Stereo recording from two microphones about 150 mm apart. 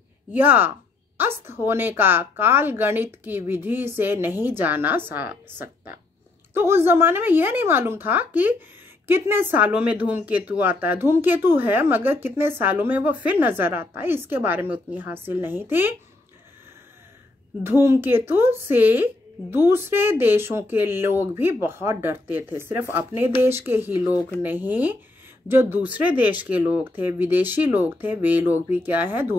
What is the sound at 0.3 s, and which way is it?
Speech, 15° right (ahead or behind).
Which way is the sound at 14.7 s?
10° right (ahead or behind).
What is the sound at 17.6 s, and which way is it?
A woman's voice, 15° right (ahead or behind).